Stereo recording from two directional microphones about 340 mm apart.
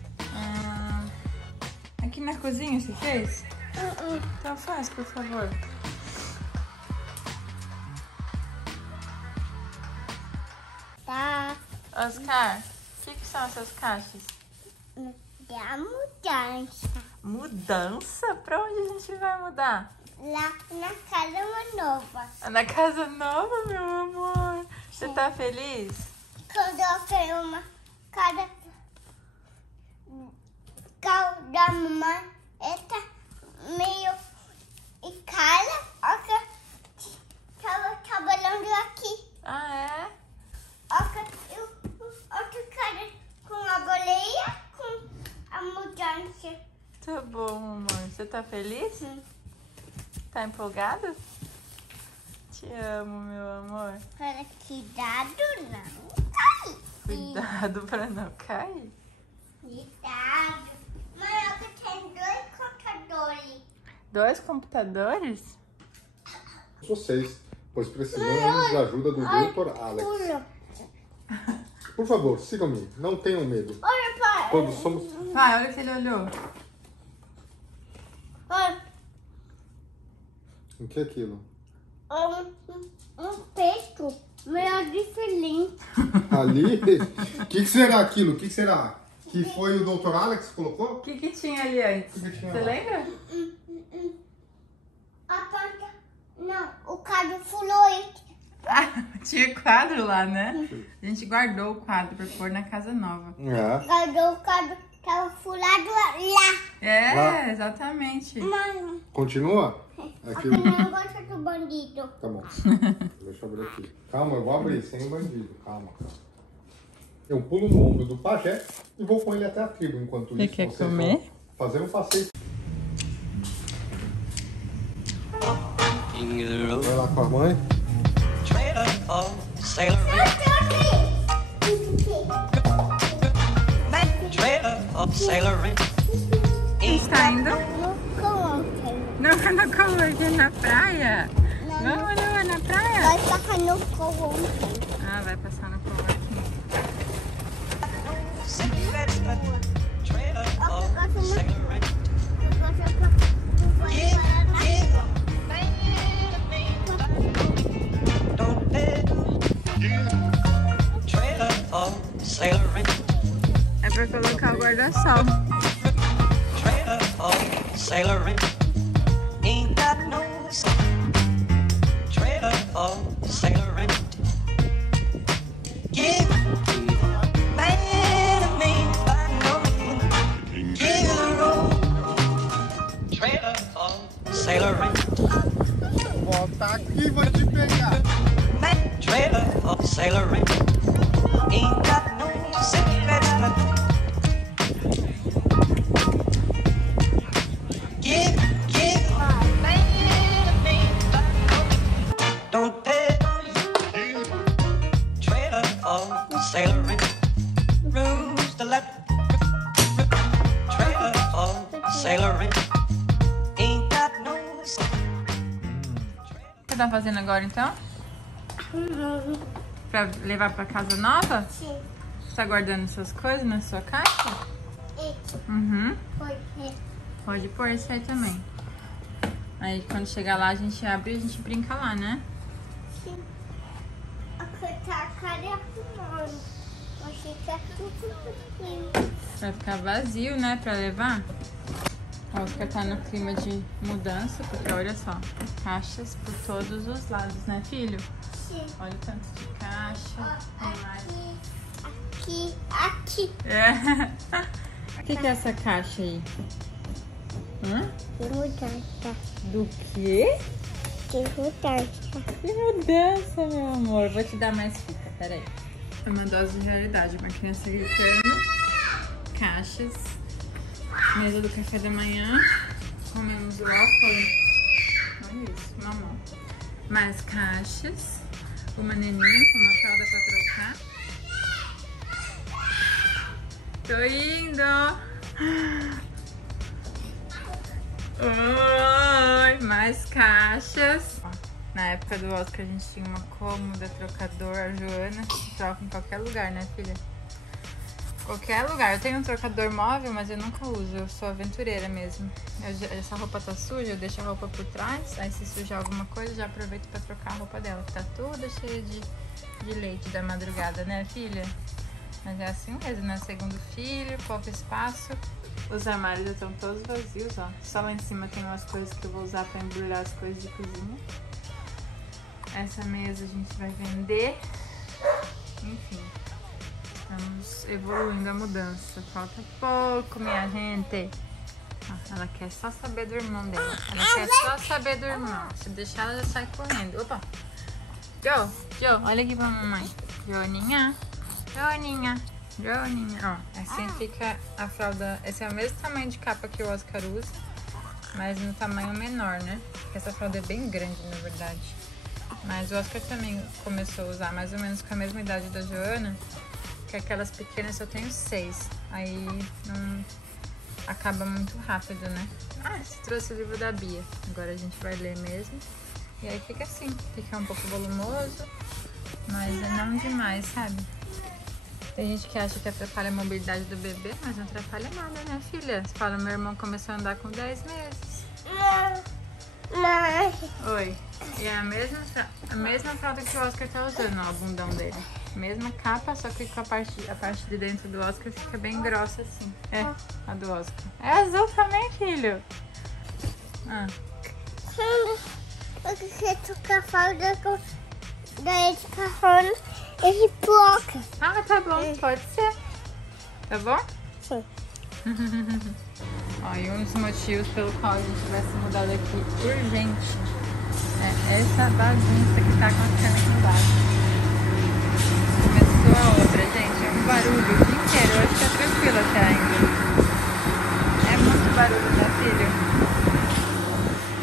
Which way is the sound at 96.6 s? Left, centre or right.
Centre.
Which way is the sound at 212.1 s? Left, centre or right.
Centre.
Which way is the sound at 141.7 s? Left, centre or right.
Centre.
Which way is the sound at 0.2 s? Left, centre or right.
Centre.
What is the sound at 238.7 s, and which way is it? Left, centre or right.
Speech, centre.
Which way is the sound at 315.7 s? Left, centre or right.
Centre.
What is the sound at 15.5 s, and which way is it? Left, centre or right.
A child's voice, centre.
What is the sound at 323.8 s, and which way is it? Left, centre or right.
A woman's voice, centre.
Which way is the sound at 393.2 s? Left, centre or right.
Centre.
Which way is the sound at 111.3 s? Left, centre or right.
Centre.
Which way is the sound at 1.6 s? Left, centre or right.
Centre.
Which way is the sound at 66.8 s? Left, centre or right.
Centre.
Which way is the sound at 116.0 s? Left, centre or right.
Centre.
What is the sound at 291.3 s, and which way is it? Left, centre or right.
A woman's voice, centre.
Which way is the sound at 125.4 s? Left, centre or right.
Centre.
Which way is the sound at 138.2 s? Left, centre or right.
Centre.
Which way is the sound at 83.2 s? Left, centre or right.
Centre.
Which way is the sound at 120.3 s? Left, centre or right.
Centre.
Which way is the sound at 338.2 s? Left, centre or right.
Centre.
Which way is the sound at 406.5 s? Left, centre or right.
Centre.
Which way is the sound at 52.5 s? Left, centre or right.
Centre.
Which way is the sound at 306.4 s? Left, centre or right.
Centre.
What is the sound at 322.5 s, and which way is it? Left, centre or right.
Music, centre.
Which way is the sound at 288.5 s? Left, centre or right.
Centre.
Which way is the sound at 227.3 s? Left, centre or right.
Centre.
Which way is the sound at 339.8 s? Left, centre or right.
Centre.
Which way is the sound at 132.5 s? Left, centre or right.
Centre.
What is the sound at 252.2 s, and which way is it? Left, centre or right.
A child's voice, centre.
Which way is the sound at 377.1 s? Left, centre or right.
Centre.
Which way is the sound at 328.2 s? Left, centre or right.
Centre.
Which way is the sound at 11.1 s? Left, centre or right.
Centre.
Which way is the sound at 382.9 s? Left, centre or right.
Centre.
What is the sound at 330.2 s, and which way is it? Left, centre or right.
Speech, centre.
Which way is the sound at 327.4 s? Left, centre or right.
Centre.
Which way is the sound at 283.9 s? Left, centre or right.
Centre.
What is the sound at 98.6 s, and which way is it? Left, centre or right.
A woman's voice, centre.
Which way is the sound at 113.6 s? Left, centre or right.
Centre.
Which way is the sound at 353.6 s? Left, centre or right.
Centre.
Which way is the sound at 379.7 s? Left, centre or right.
Centre.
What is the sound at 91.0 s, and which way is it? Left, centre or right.
Speech, centre.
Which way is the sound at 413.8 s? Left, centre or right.
Centre.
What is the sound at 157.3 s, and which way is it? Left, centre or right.
Music, centre.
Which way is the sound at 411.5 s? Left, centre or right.
Centre.